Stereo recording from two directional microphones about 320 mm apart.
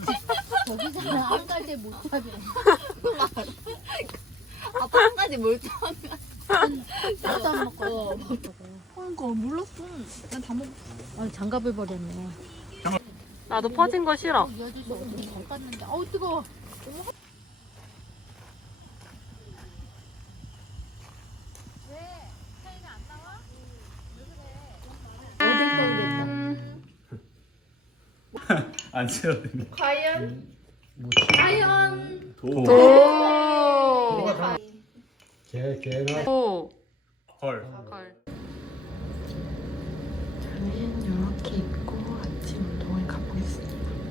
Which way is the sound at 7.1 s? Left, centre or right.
Centre.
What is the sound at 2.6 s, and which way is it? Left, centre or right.
Speech, centre.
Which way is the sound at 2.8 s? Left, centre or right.
Right.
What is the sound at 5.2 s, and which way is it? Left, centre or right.
Speech, right.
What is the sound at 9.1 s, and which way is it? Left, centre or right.
Speech, centre.